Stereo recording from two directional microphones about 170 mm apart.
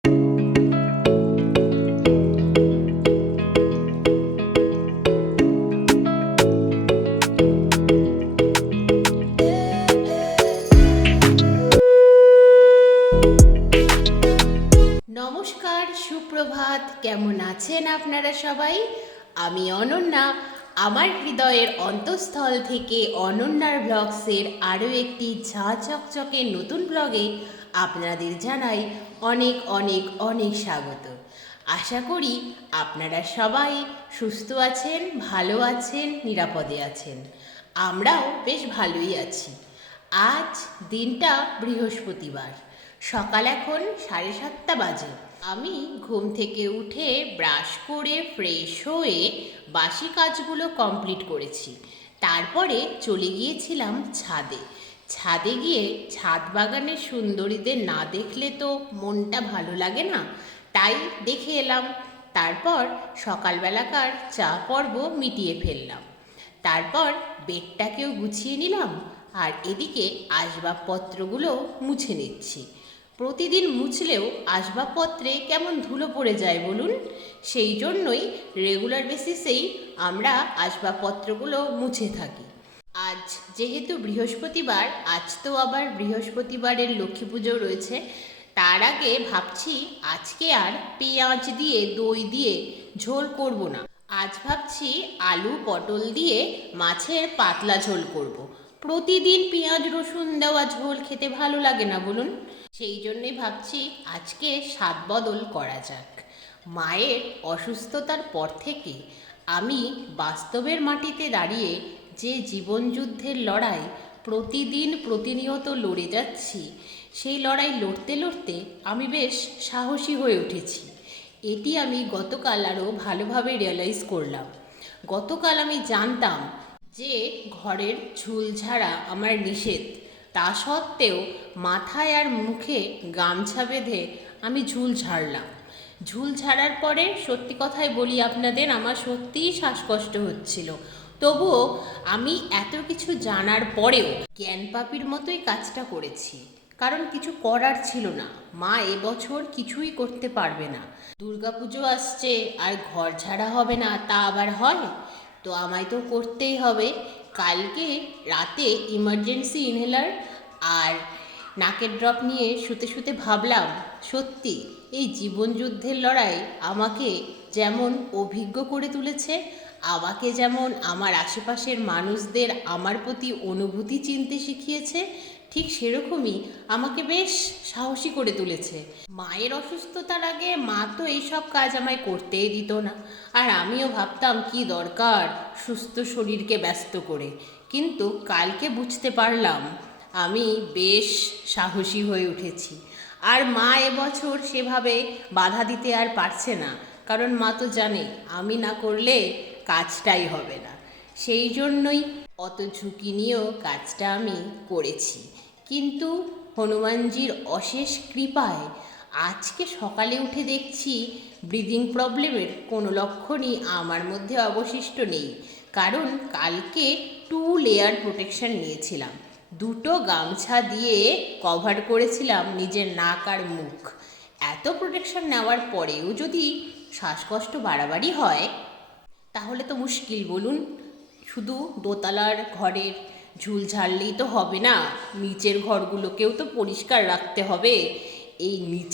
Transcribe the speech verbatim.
নমস্কার, সুপ্রভাত। কেমন আছেন আপনারা সবাই? আমি অনন্যা। আমার হৃদয়ের অন্তঃস্থল থেকে অনন্যার ব্লগসের আরও একটি ঝাঁ চকচকে নতুন ব্লগে আপনাদের জানাই অনেক অনেক অনেক স্বাগত। আশা করি আপনারা সবাই সুস্থ আছেন, ভালো আছেন, নিরাপদে আছেন। আমরাও বেশ ভালোই আছি। আজ দিনটা বৃহস্পতিবার। সকাল এখন সাড়ে সাতটা বাজে। আমি ঘুম থেকে উঠে ব্রাশ করে ফ্রেশ হয়ে বাসি কাজগুলো কমপ্লিট করেছি। তারপরে চলে গিয়েছিলাম ছাদে। ছাদে গিয়ে ছাদ বাগানের সুন্দরীদের না দেখলে তো মনটা ভালো লাগে না, তাই দেখে এলাম। তারপর সকালবেলাকার চা পর্ব মিটিয়ে ফেললাম। তারপর বেডটাকেও গুছিয়ে নিলাম, আর এদিকে আসবাবপত্রগুলোও মুছে নিচ্ছি। প্রতিদিন মুছলেও আসবাবপত্রে কেমন ধুলো পড়ে যায় বলুন। সেই জন্যই রেগুলার বেসিসেই আমরা আসবাবপত্রগুলো মুছে থাকি। আজ যেহেতু বৃহস্পতিবার, আজ তো আবার বৃহস্পতিবারের লক্ষ্মী পুজো রয়েছে। তার আগে ভাবছি আজকে আর পেঁয়াজ দিয়ে দই দিয়ে ঝোল করব না। আজ ভাবছি আলু পটল দিয়ে মাছের পাতলা ঝোল করব। প্রতিদিন পেঁয়াজ রসুন দেওয়া ঝোল খেতে ভালো লাগে না বলুন। সেই জন্যই ভাবছি আজকে স্বাদ বদল করা যাক। মায়ের অসুস্থতার পর থেকে আমি বাস্তবের মাটিতে দাঁড়িয়ে যে জীবনযুদ্ধের লড়াই প্রতিদিন প্রতিনিয়ত লড়ে যাচ্ছি, সেই লড়াই লড়তে লড়তে আমি বেশ সাহসী হয়ে উঠেছি। এটি আমি গতকাল আরও ভালোভাবে রিয়েলাইজ করলাম। গতকাল আমি জানতাম যে ঘরের ঝুলঝাড়া আমার নিষেধ, তা সত্ত্বেও মাথায় আর মুখে গামছা বেঁধে আমি ঝুল ঝাড়লাম। ঝুল ঝাড়ার পরে সত্যি কথাই বলি আপনাদের, আমার সত্যিই শ্বাসকষ্ট হচ্ছিল। তবুও আমি এত কিছু জানার পরেও জ্ঞানপাপীর মতোই কাজটা করেছি, কারণ কিছু করার ছিল না। মা এবছর কিছুই করতে পারবে না। দুর্গাপুজো আসছে, আর ঘর ঝাড়া হবে না তা আবার হয়? তো আমায় তো করতেই হবে। কালকে রাতে ইমার্জেন্সি ইনহেলার আর নাকের ড্রপ নিয়ে শুতে শুতে ভাবলাম, সত্যি এই জীবনযুদ্ধের লড়াই আমাকে যেমন অভিজ্ঞ করে তুলেছে, আমাকে যেমন আমার আশেপাশের মানুষদের আমার প্রতি অনুভূতি চিনতে শিখিয়েছে, ঠিক সেরকমই আমাকে বেশ সাহসী করে তুলেছে। মায়ের অসুস্থতার আগে মা তো এইসব কাজ আমায় করতেই দিত না, আর আমিও ভাবতাম কি দরকার সুস্থ শরীরকে ব্যস্ত করে। কিন্তু কালকে বুঝতে পারলাম আমি বেশ সাহসী হয়ে উঠেছি। আর মা এবছর সেভাবে বাধা দিতে আর পারছে না, কারণ মা তো জানে আমি না করলে কাজটাই হবে না। সেই জন্যই অত ঝুঁকি নিয়েও কাজটা আমি করেছি। কিন্তু হনুমানজির অশেষ কৃপায় আজকে সকালে উঠে দেখছি ব্রিদিং প্রবলেমের কোনো লক্ষণই আমার মধ্যে অবশিষ্ট নেই। কারণ কালকে টু লেয়ার প্রোটেকশন নিয়েছিলাম, দুটো গামছা দিয়ে কভার করেছিলাম নিজের নাক আর মুখ। এত প্রোটেকশন নেওয়ার পরেও যদি শ্বাসকষ্ট বাড়াবাড়ি হয় তাহলে তো মুশকিল বলুন। শুধু দোতলার ঘরের ঝুল ঝাড়লেই তো হবে না, নিচের ঘরগুলোকেও তো পরিষ্কার রাখতে হবে। এই নিচে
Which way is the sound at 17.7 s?
20° left (ahead or behind).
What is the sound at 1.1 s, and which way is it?
Music, centre (ahead or behind).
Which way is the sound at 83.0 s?
20° left (ahead or behind).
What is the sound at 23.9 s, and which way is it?
A woman's voice, 20° left (ahead or behind).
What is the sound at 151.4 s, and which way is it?
A woman's voice, 25° left (ahead or behind).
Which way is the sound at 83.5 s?
20° left (ahead or behind).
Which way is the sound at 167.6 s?
25° left (ahead or behind).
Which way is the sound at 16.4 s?
20° left (ahead or behind).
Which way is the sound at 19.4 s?
20° left (ahead or behind).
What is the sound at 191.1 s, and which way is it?
A woman's voice, 20° left (ahead or behind).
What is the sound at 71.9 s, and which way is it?
A woman's voice, 20° left (ahead or behind).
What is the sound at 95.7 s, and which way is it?
A woman's voice, 20° left (ahead or behind).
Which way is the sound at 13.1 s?
Centre (ahead or behind).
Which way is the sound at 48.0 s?
20° left (ahead or behind).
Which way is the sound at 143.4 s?
25° left (ahead or behind).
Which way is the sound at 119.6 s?
20° left (ahead or behind).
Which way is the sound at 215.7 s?
20° left (ahead or behind).